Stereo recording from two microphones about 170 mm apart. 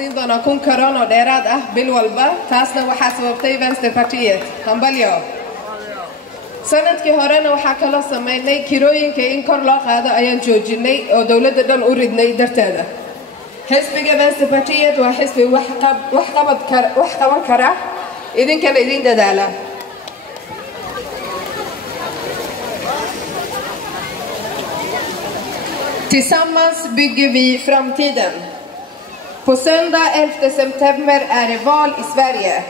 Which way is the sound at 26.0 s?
65° right (ahead or behind).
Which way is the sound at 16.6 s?
20° left (ahead or behind).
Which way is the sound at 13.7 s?
40° left (ahead or behind).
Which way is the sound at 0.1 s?
55° left (ahead or behind).